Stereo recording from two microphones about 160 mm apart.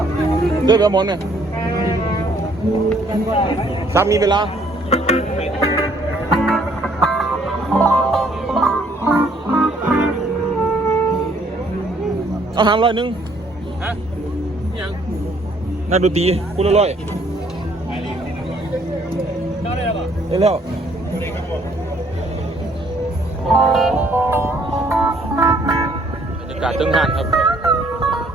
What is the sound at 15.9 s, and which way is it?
A man's voice, 45° right (ahead or behind).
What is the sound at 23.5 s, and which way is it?
Music, centre (ahead or behind).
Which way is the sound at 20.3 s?
40° right (ahead or behind).